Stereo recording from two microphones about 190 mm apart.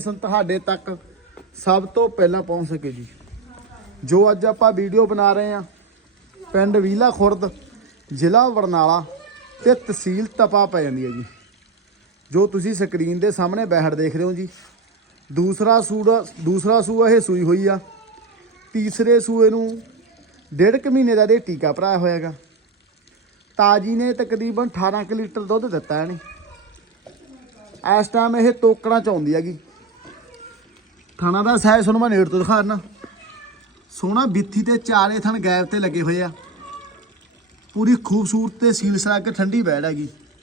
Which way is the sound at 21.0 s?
70° right (ahead or behind).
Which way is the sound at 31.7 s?
Centre (ahead or behind).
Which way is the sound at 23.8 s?
75° right (ahead or behind).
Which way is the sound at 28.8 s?
20° left (ahead or behind).